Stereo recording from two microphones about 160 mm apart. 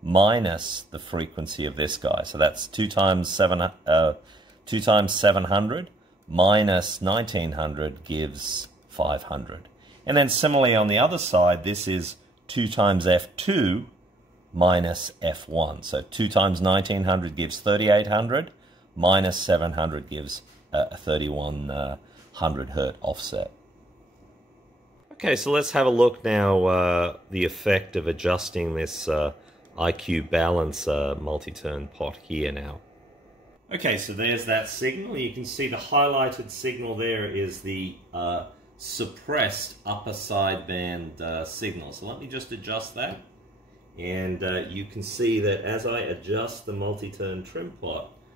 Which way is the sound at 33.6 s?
50° right (ahead or behind).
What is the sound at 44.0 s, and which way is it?
Speech, 90° right.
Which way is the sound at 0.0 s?
30° right (ahead or behind).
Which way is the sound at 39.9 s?
75° right (ahead or behind).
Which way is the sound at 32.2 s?
Centre (ahead or behind).